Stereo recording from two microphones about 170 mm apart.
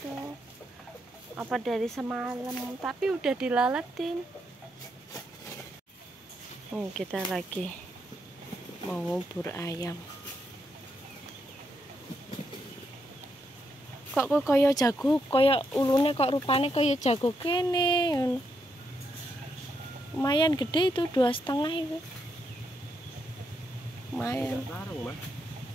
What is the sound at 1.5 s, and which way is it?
Speech, centre (ahead or behind).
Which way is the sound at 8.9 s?
Centre (ahead or behind).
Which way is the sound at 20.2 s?
25° left (ahead or behind).